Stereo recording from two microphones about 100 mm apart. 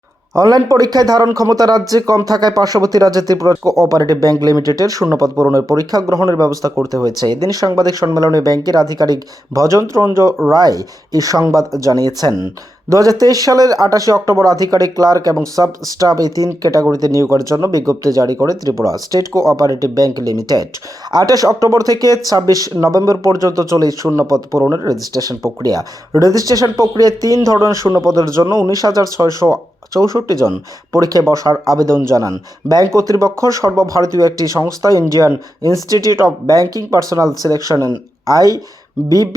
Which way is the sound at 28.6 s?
35° right (ahead or behind).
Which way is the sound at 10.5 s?
40° right (ahead or behind).